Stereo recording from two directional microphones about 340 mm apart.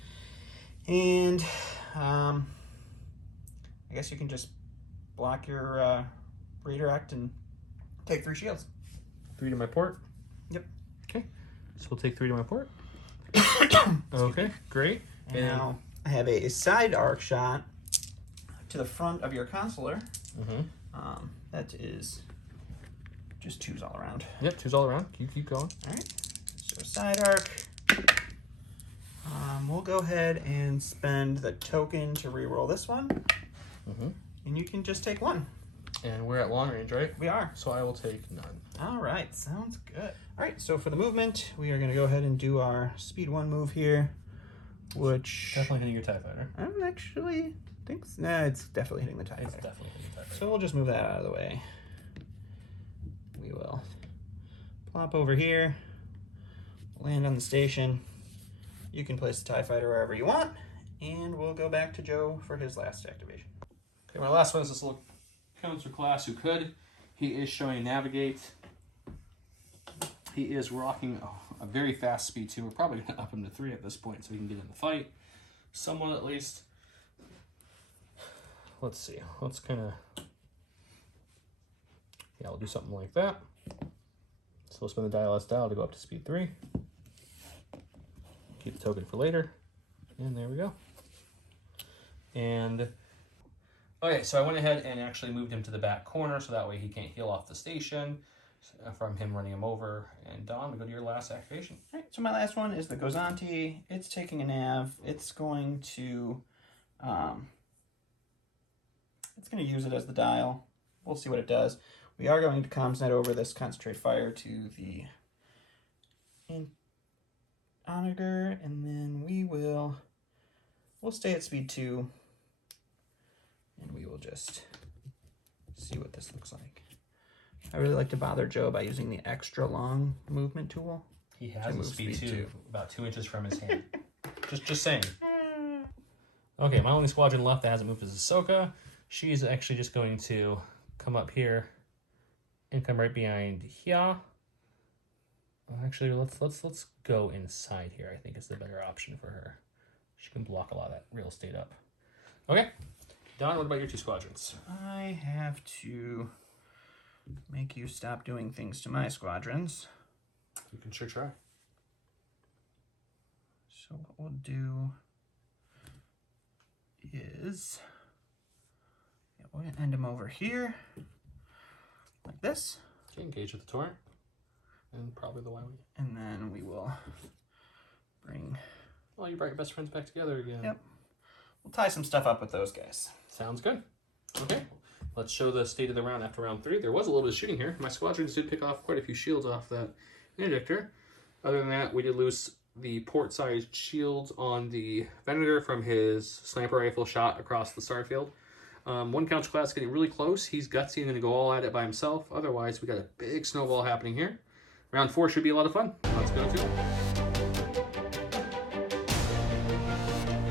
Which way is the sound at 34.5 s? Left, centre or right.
Centre.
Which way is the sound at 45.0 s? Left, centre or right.
Centre.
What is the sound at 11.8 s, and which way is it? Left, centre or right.
Speech, centre.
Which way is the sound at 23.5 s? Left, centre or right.
Centre.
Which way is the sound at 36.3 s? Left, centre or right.
Centre.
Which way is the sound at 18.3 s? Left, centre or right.
Centre.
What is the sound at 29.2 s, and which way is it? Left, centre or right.
Speech, centre.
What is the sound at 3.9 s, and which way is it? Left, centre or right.
Speech, centre.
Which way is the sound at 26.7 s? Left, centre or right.
Centre.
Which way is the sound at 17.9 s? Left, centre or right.
Centre.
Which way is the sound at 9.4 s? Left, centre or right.
Centre.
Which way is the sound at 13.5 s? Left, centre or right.
Centre.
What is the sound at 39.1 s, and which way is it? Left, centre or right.
Speech, centre.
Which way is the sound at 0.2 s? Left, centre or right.
Centre.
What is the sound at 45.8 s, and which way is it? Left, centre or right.
Speech, right.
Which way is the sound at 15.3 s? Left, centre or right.
Centre.